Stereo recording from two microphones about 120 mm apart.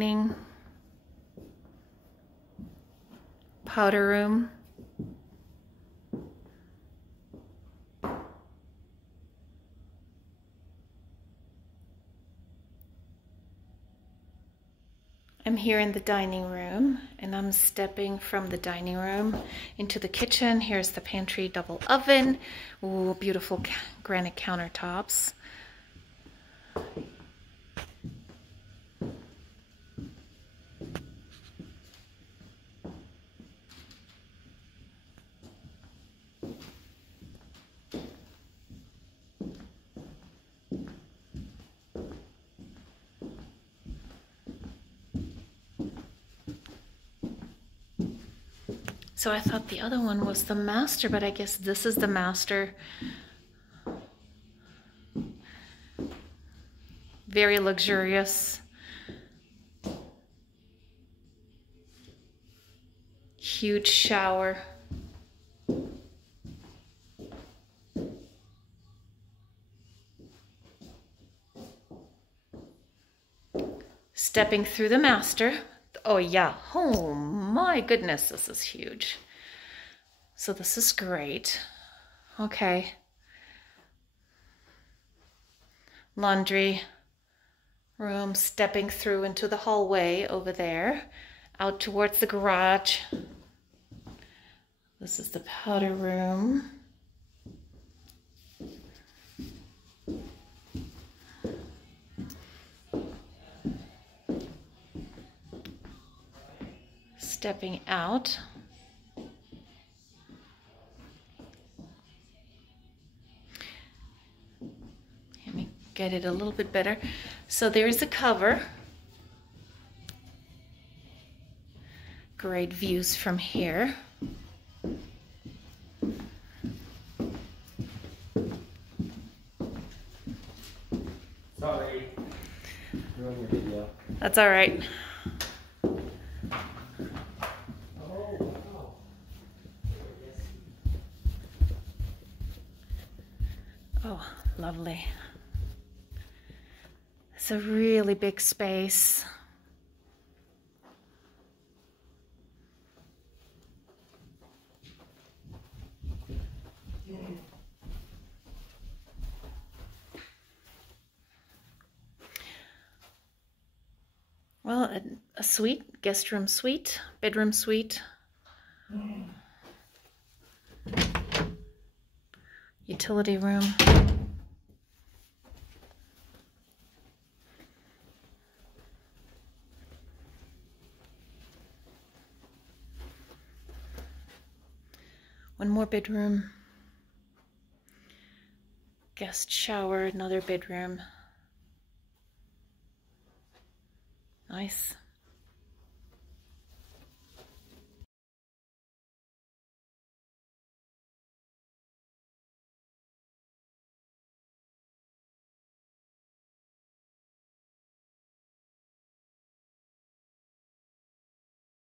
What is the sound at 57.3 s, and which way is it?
A woman's voice, 10° right (ahead or behind).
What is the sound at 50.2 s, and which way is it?
A woman's voice, 15° right (ahead or behind).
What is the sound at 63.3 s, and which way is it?
Speech, 5° right (ahead or behind).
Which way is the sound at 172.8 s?
5° right (ahead or behind).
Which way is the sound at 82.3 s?
25° right (ahead or behind).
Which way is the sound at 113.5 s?
5° right (ahead or behind).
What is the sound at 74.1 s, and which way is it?
Speech, 10° right (ahead or behind).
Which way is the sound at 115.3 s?
5° right (ahead or behind).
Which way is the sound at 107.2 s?
5° right (ahead or behind).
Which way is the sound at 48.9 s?
Centre (ahead or behind).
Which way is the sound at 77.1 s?
10° left (ahead or behind).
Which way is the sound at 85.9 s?
Centre (ahead or behind).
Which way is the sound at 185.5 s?
Centre (ahead or behind).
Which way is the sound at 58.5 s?
5° right (ahead or behind).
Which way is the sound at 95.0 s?
10° left (ahead or behind).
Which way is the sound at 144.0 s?
15° right (ahead or behind).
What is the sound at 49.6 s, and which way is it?
A woman's voice, 5° right (ahead or behind).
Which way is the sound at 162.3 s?
5° right (ahead or behind).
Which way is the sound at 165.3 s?
15° right (ahead or behind).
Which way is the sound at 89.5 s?
Centre (ahead or behind).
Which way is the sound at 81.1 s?
15° right (ahead or behind).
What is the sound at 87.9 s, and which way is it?
A woman's voice, 5° left (ahead or behind).